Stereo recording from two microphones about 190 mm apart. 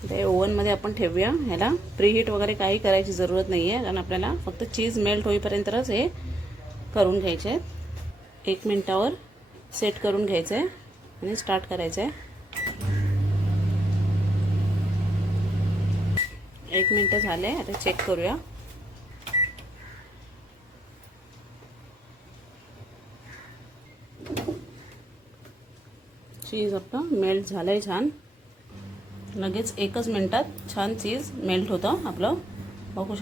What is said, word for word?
ते ओव्हनमध्ये आपण ठेवूया. ह्याला प्रीहीट वगैरे काही करायची जरूरत नाही आहे, कारण आपल्याला फक्त चीज मेल्ट होईपर्यंतच हे करून घ्यायचे आहेत. एक मिनटावर सेट करून घ्यायचं आहे आणि स्टार्ट करायचं आहे. एक मिनटं झाले, आता चेक करूया. चीज आपलं मेल्ट झालंय छान. लगेच एकच मिनिटात छान चीज मेल्ट होतं आपलं. बघू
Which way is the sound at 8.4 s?
5° right (ahead or behind).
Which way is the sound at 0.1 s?
15° right (ahead or behind).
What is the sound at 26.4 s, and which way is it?
A woman's voice, 15° right (ahead or behind).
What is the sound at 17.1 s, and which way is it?
A woman's voice, 10° right (ahead or behind).